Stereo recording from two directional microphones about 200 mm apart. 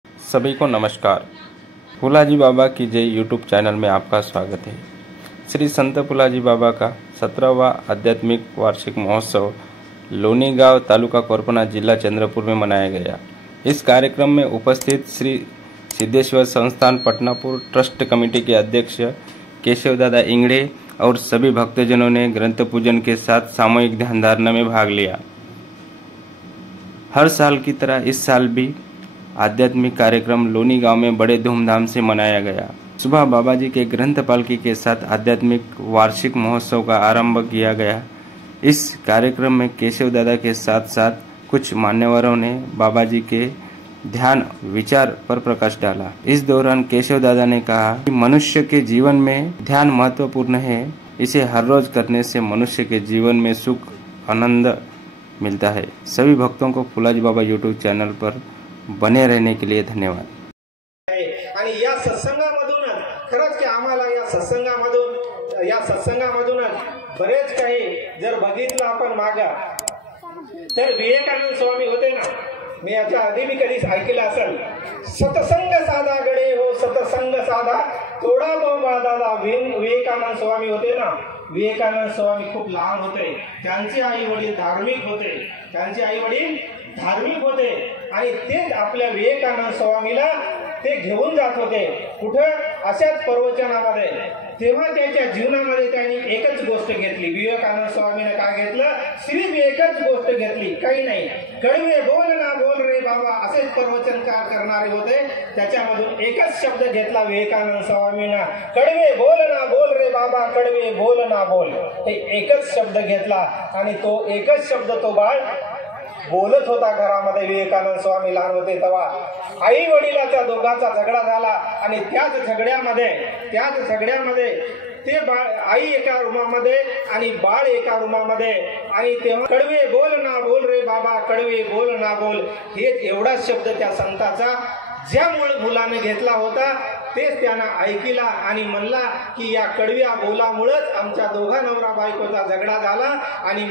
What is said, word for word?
सभी को नमस्कार। फूलाजी बाबा की जय यूट्यूब चैनल में आपका स्वागत है। श्री संत फूलाजी बाबा का सत्रहवां आध्यात्मिक वार्षिक महोत्सव लोनीगांव तालुका कोरपना जिला चंद्रपुर में मनाया गया। इस कार्यक्रम में उपस्थित श्री सिद्धेश्वर संस्थान पटनापुर ट्रस्ट कमेटी के अध्यक्ष केशव दादा इंगड़े और सभी भक्तजनों ने ग्रंथ पूजन के साथ सामूहिक ध्यान धारणा में भाग लिया। हर साल की तरह इस साल भी आध्यात्मिक कार्यक्रम लोनी गांव में बड़े धूमधाम से मनाया गया। सुबह बाबा जी के ग्रंथ पालकी के साथ आध्यात्मिक वार्षिक महोत्सव का आरंभ किया गया। इस कार्यक्रम में केशव दादा के साथ साथ कुछ मान्यवरों ने बाबा जी के ध्यान विचार पर प्रकाश डाला। इस दौरान केशव दादा ने कहा कि मनुष्य के जीवन में ध्यान महत्वपूर्ण है। इसे हर रोज करने से मनुष्य के जीवन में सुख आनंद मिलता है। सभी भक्तों को फूलाजी बाबा यूट्यूब चैनल पर बने रहने के लिए धन्यवाद। आणि या सत्संगामधून खरंच की आम्हाला या सत्संगामधून या सत्संगामधून बरेच काही जर बघितलं आपण मागा तर विवेकानंद स्वामी होते ना, मी याच्या आधी मी कधी ऐकलं असेल, सत्संग साधा गडे हो सत्संग साधा थोडा बहु दादा विवेकानंद स्वामी होते ना। विवेकानंद स्वामी खूप लहान होते, त्यांचे आई वडील धार्मिक होते, त्यांचे आई वडील धार्मिक होते आणि ते आपल्या विवेकानंद स्वामीला ते घेऊन जात होते कुठं अशाच प्रवचनामध्ये। तेव्हा त्याच्या जीवनामध्ये त्यांनी एकच गोष्ट घेतली, विवेकानंद स्वामीने काय घेतलं, सिर्फ एकच गोष्ट घेतली, काही नाही, कडवे बोल ना बोल रे बाबा असेच प्रवचनकार करणारे होते। त्याच्यामधून एकच शब्द घेतला विवेकानंद स्वामींना, कडवे बोल ना बोल रे बाबा, कडवे बोल ना बोल, हे एकच शब्द घेतला आणि तो एकच शब्द तो बाळ बोलत होता घरामध्ये। विवेकानंद स्वामी लहान होते तेव्हा आई वडिलाचा दोघांचा झगडा झाला आणि त्याच झगड्यामध्ये त्याच झगड्यामध्ये ते बाळ आई एका रूमामध्ये आणि बाळ एका रूमामध्ये आणि तेव्हा कडवे बोल ना बोल रे बाबा, कडवे बोल ना बोल, हे एवढा शब्द त्या संताचा ज्या मूळ मुलाने घेतला होता तेच त्यानं ऐकला आणि म्हणला की या कडव्या बोलामुळेच आमच्या दोघा नवरा बायकोचा झगडा झाला आणि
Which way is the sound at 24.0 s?
10° right (ahead or behind).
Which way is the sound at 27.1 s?
10° right (ahead or behind).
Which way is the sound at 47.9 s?
15° right (ahead or behind).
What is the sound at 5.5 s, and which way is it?
A man's voice, 10° right (ahead or behind).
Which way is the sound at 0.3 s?
10° right (ahead or behind).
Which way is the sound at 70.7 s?
Centre (ahead or behind).